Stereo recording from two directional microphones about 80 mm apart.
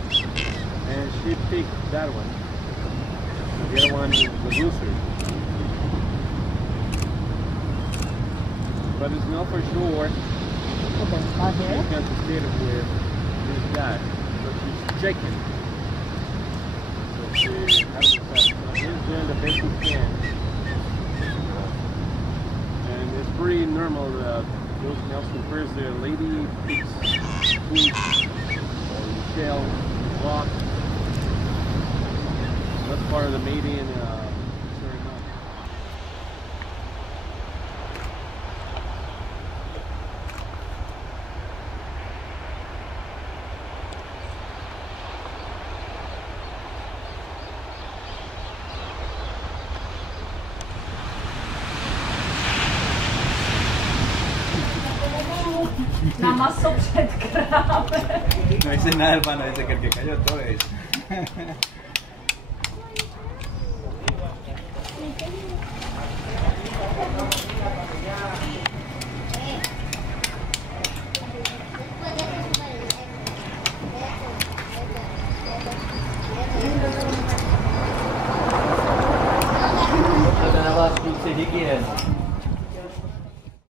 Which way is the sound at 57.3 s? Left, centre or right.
Centre.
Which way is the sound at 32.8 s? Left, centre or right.
Centre.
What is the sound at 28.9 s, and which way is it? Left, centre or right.
Waves, centre.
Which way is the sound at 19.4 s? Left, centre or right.
Centre.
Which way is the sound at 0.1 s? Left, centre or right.
Centre.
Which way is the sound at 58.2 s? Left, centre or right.
Left.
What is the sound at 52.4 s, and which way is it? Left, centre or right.
Waves, centre.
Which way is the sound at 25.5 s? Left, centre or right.
Right.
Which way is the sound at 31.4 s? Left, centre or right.
Centre.